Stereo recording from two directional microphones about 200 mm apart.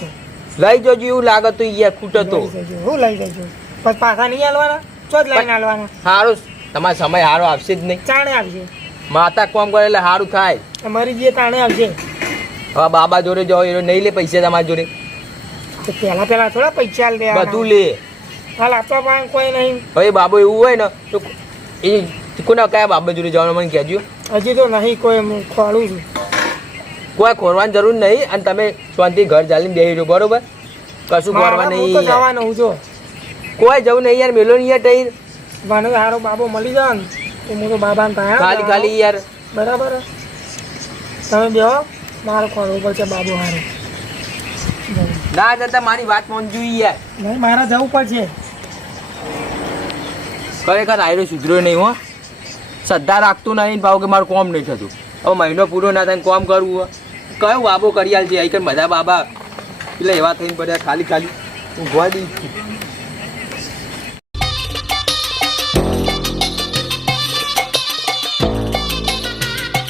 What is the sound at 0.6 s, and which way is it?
A man's voice, centre (ahead or behind).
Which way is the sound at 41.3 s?
5° right (ahead or behind).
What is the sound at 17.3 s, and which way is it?
A man's voice, centre (ahead or behind).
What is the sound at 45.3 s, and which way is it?
Speech, 5° left (ahead or behind).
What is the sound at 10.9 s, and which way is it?
Speech, 10° right (ahead or behind).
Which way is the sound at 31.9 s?
15° right (ahead or behind).